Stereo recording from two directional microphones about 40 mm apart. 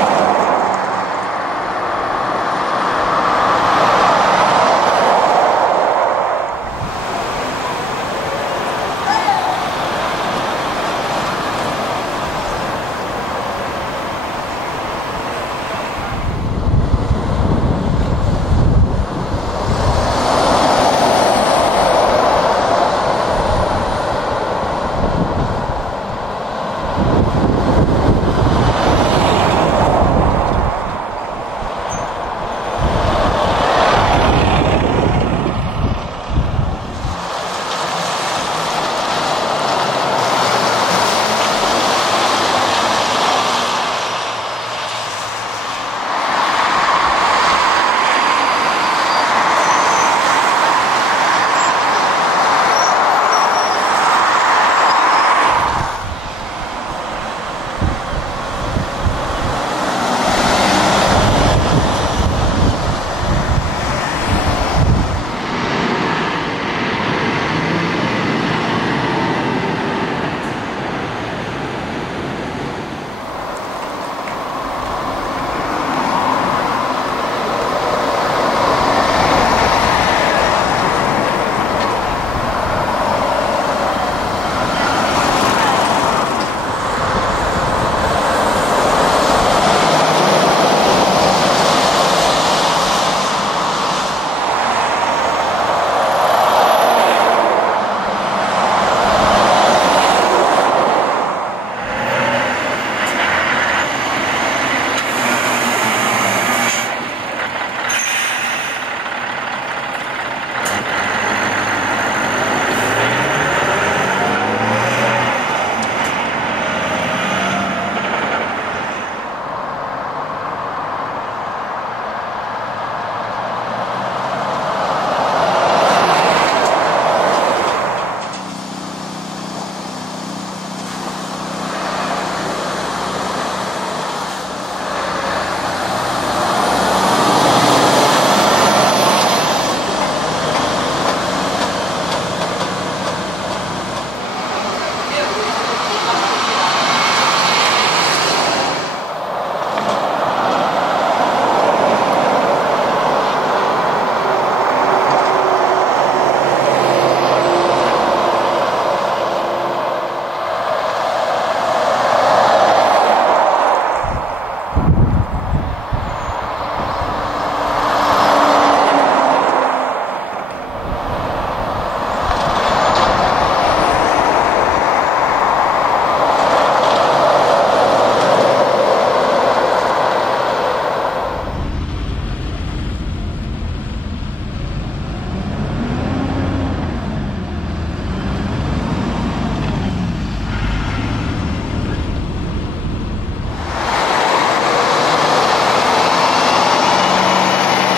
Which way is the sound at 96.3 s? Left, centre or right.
Centre.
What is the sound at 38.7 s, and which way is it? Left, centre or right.
Vehicle, centre.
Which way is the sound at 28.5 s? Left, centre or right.
Centre.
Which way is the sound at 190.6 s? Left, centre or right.
Centre.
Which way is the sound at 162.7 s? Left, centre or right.
Right.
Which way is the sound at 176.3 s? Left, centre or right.
Centre.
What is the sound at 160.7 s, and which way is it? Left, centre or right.
Vehicle, centre.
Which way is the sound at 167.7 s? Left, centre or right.
Centre.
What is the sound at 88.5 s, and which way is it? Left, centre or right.
Vehicle, centre.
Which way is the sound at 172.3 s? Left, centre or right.
Centre.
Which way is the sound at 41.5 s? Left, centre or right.
Centre.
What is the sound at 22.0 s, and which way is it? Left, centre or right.
Vehicle, left.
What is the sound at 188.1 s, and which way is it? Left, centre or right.
Vehicle, right.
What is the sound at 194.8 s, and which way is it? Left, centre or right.
Vehicle, centre.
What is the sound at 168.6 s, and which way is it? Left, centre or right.
Vehicle, right.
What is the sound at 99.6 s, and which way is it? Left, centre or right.
Vehicle, right.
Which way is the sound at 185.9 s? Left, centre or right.
Right.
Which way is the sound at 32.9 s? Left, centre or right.
Centre.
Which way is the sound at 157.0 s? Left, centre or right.
Right.